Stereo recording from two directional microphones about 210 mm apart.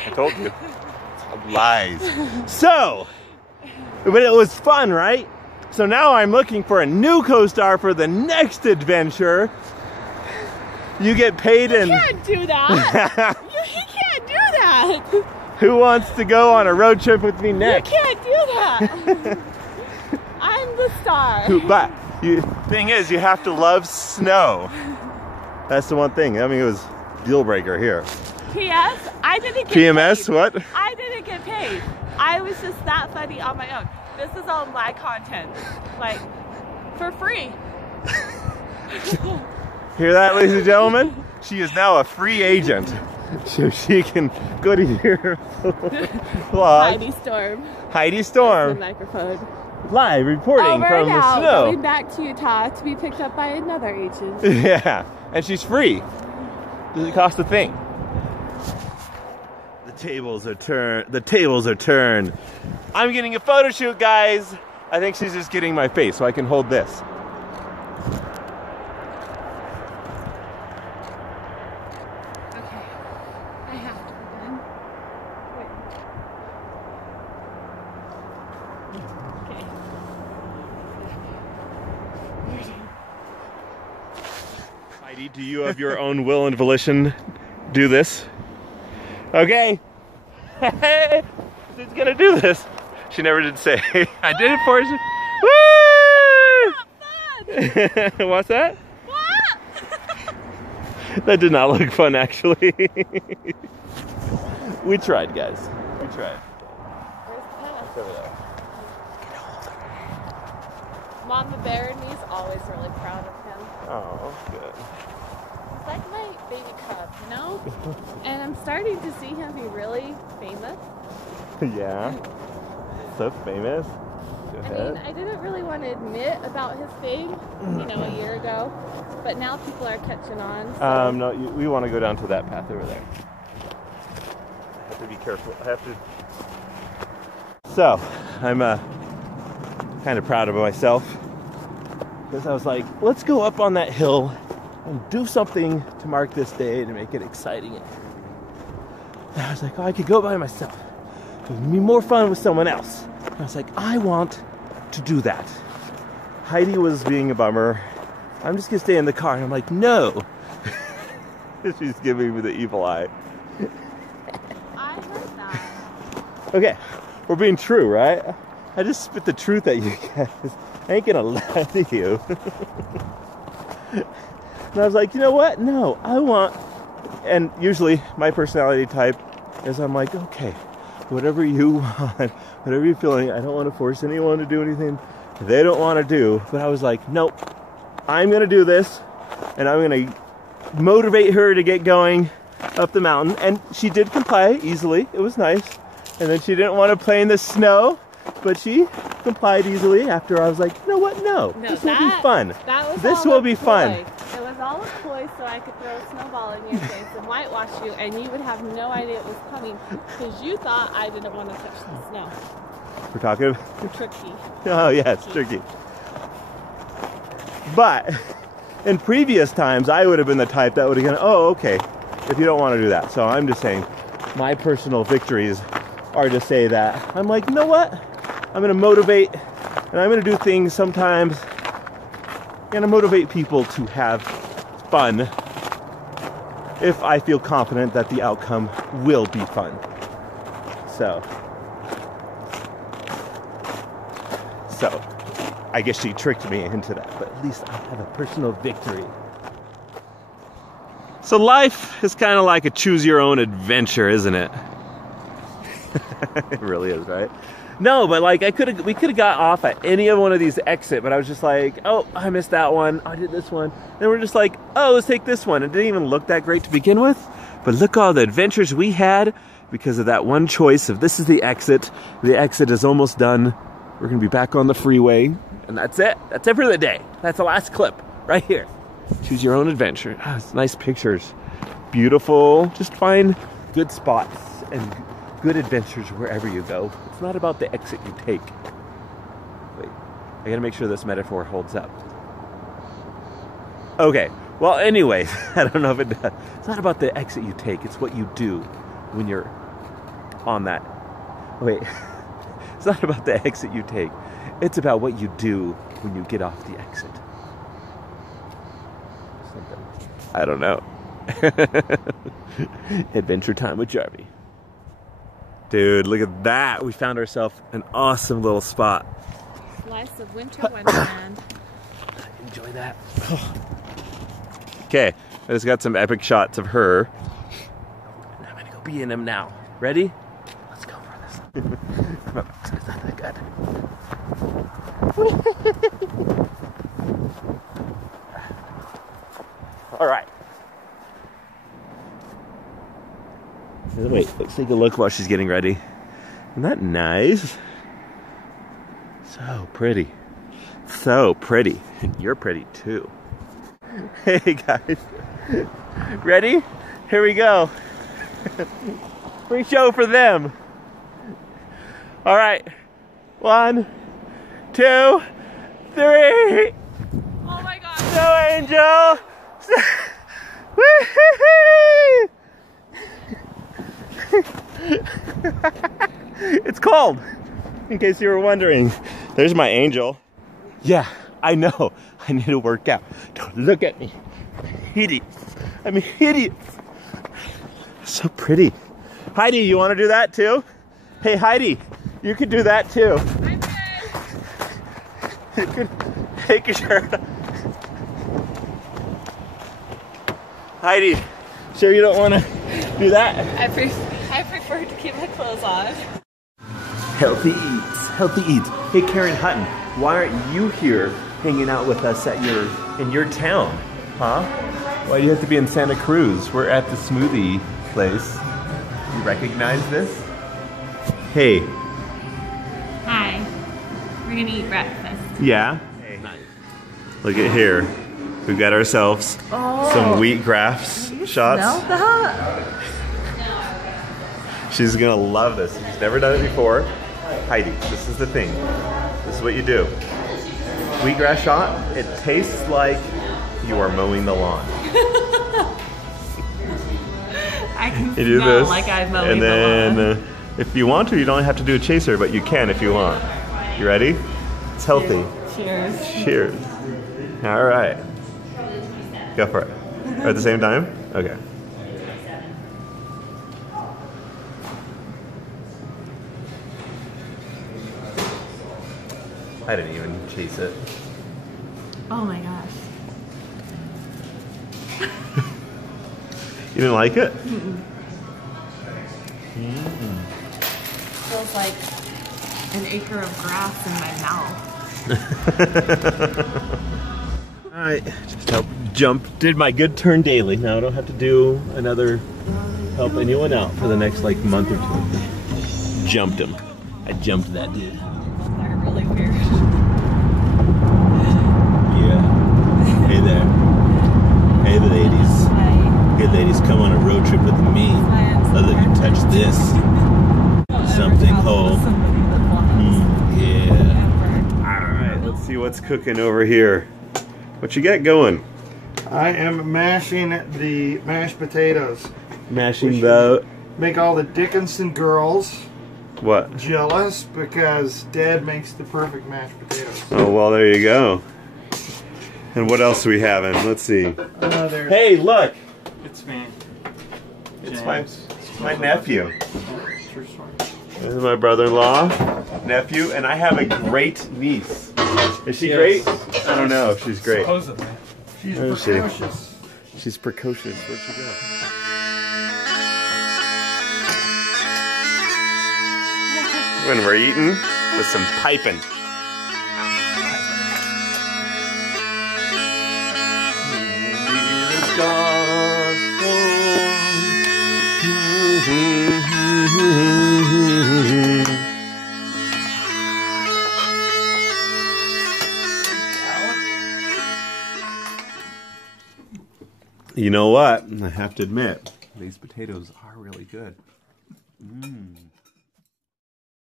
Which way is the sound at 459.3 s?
Centre (ahead or behind).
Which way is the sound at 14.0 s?
40° left (ahead or behind).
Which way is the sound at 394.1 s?
15° left (ahead or behind).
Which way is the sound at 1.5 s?
Centre (ahead or behind).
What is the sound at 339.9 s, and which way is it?
Speech, 15° left (ahead or behind).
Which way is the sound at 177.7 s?
5° left (ahead or behind).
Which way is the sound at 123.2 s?
10° left (ahead or behind).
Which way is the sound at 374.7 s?
20° left (ahead or behind).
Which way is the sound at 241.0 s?
15° left (ahead or behind).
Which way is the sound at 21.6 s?
Centre (ahead or behind).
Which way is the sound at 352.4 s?
5° left (ahead or behind).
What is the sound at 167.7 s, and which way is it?
Speech, 20° left (ahead or behind).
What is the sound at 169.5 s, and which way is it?
Speech, 20° left (ahead or behind).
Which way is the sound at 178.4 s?
20° left (ahead or behind).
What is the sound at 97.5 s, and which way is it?
Speech, 5° left (ahead or behind).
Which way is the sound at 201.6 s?
40° left (ahead or behind).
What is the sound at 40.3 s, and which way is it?
Speech, 15° left (ahead or behind).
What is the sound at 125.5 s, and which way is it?
Speech, 5° left (ahead or behind).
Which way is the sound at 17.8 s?
30° left (ahead or behind).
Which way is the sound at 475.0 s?
5° right (ahead or behind).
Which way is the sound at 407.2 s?
10° left (ahead or behind).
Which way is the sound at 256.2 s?
5° left (ahead or behind).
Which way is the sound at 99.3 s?
10° right (ahead or behind).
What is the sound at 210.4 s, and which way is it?
Speech, 25° left (ahead or behind).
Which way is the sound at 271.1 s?
15° left (ahead or behind).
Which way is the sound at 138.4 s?
Centre (ahead or behind).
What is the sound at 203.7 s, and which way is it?
Speech, 20° left (ahead or behind).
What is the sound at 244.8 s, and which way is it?
Speech, 5° left (ahead or behind).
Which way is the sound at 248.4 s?
15° left (ahead or behind).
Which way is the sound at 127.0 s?
25° left (ahead or behind).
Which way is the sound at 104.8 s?
15° left (ahead or behind).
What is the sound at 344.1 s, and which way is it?
Speech, 40° left (ahead or behind).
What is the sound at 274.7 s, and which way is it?
Speech, 25° left (ahead or behind).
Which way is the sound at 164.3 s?
20° left (ahead or behind).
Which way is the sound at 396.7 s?
Centre (ahead or behind).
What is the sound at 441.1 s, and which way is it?
Speech, 5° left (ahead or behind).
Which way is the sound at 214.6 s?
15° left (ahead or behind).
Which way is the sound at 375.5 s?
Centre (ahead or behind).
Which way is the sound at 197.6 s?
20° left (ahead or behind).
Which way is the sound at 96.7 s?
15° right (ahead or behind).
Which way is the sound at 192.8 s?
15° left (ahead or behind).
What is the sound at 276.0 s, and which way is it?
Speech, 5° left (ahead or behind).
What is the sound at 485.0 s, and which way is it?
Speech, 5° left (ahead or behind).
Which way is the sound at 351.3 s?
Centre (ahead or behind).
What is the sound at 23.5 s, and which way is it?
A woman's voice, centre (ahead or behind).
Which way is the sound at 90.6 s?
5° right (ahead or behind).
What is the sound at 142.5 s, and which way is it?
Speech, 15° left (ahead or behind).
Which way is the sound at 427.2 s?
Centre (ahead or behind).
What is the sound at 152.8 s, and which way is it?
Speech, 5° left (ahead or behind).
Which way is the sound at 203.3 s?
5° left (ahead or behind).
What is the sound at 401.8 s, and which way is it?
Speech, 20° left (ahead or behind).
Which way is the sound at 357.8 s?
60° right (ahead or behind).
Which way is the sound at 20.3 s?
20° left (ahead or behind).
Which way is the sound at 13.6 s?
25° left (ahead or behind).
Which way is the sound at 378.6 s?
30° left (ahead or behind).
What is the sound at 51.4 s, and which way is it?
Speech, centre (ahead or behind).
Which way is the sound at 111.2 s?
25° left (ahead or behind).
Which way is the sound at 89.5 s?
15° left (ahead or behind).